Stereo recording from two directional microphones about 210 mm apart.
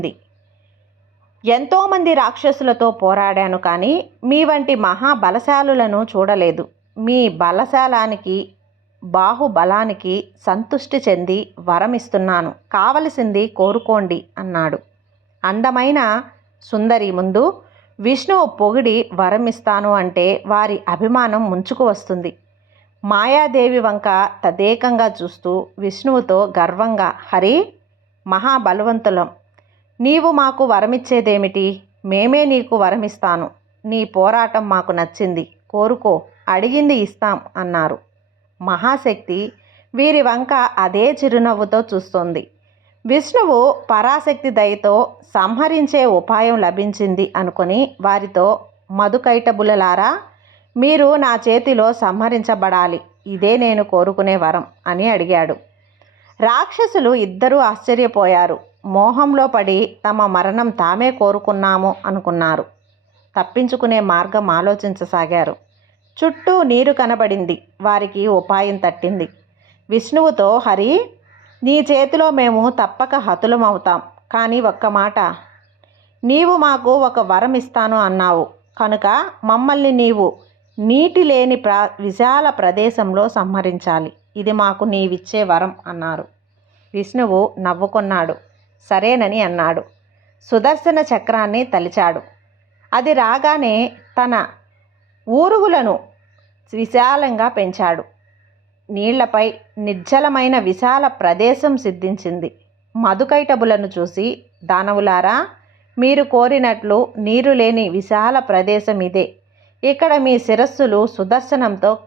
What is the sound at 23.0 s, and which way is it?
A woman's voice, 15° right (ahead or behind).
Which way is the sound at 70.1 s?
20° right (ahead or behind).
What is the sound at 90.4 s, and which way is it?
A woman's voice, 15° right (ahead or behind).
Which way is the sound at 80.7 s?
20° right (ahead or behind).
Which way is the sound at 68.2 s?
20° right (ahead or behind).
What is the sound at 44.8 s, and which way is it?
A woman's voice, 20° right (ahead or behind).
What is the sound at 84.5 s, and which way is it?
A woman's voice, 25° right (ahead or behind).